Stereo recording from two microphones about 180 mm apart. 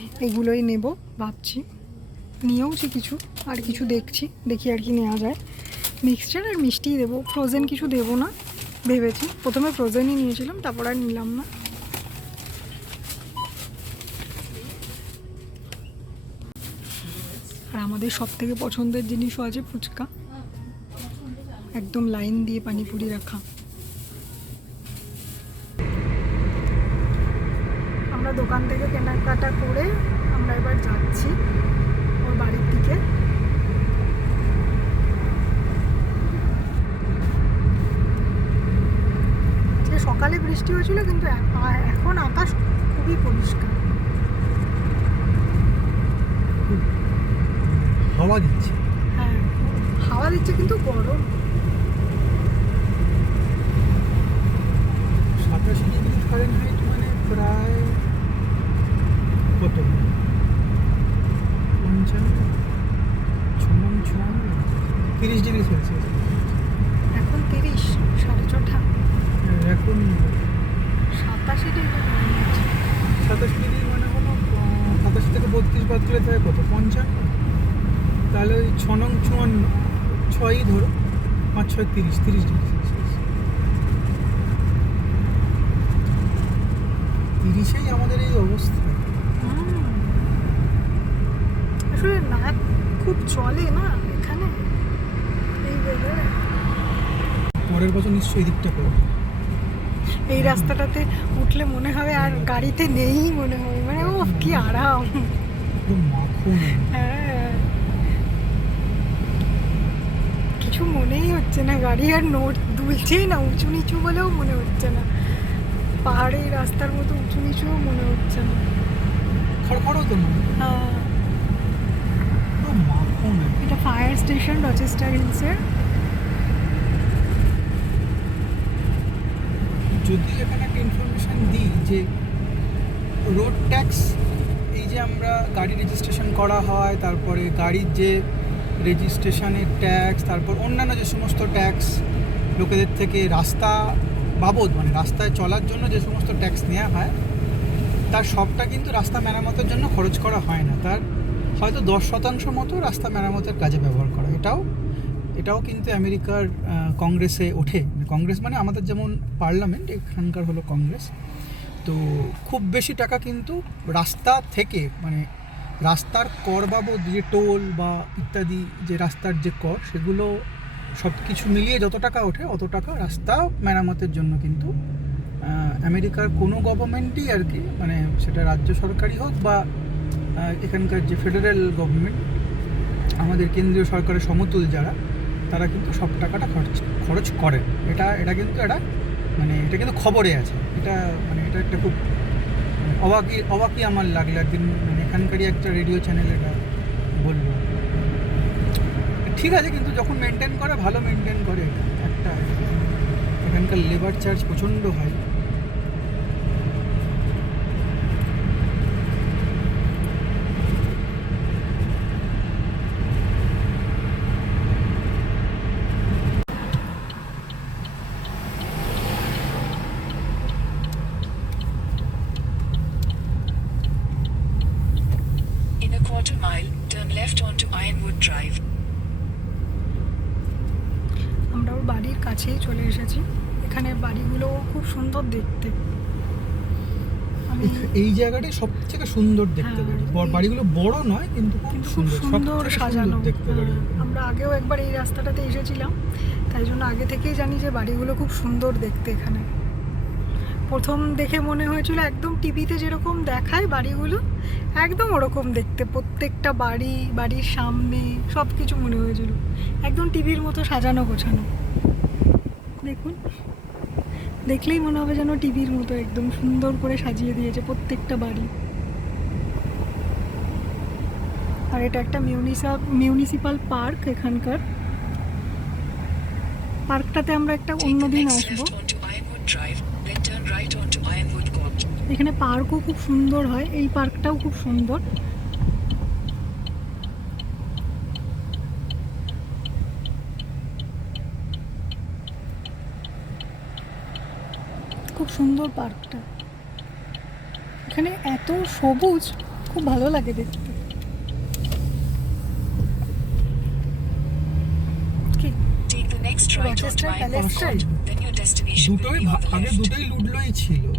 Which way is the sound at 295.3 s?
Centre (ahead or behind).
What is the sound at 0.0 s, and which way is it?
Speech, 5° right (ahead or behind).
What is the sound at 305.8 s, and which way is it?
Vehicle, 75° right (ahead or behind).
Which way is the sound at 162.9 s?
65° right (ahead or behind).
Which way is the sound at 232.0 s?
Centre (ahead or behind).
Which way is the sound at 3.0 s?
15° right (ahead or behind).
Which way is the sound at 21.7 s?
5° left (ahead or behind).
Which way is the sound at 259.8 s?
10° left (ahead or behind).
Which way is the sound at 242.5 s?
5° right (ahead or behind).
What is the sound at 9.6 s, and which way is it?
Speech, 5° left (ahead or behind).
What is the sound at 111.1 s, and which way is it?
A woman's voice, 5° right (ahead or behind).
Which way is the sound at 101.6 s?
10° right (ahead or behind).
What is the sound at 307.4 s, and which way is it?
Speech, 65° right (ahead or behind).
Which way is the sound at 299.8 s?
Centre (ahead or behind).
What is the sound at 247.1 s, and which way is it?
Speech, centre (ahead or behind).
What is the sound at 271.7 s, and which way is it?
A woman's voice, 10° right (ahead or behind).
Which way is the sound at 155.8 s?
60° right (ahead or behind).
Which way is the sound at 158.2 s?
60° right (ahead or behind).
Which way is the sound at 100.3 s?
15° right (ahead or behind).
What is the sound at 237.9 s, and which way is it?
Speech, 50° right (ahead or behind).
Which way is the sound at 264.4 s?
Centre (ahead or behind).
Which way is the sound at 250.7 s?
10° right (ahead or behind).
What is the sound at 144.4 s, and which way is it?
Speech, 60° right (ahead or behind).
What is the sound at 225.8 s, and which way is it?
Vehicle, 65° right (ahead or behind).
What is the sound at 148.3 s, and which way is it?
Speech, 60° right (ahead or behind).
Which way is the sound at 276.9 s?
10° right (ahead or behind).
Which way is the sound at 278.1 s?
70° right (ahead or behind).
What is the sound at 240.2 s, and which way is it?
Speech, 45° right (ahead or behind).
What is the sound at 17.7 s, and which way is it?
Speech, centre (ahead or behind).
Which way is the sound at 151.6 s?
60° right (ahead or behind).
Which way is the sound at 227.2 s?
70° right (ahead or behind).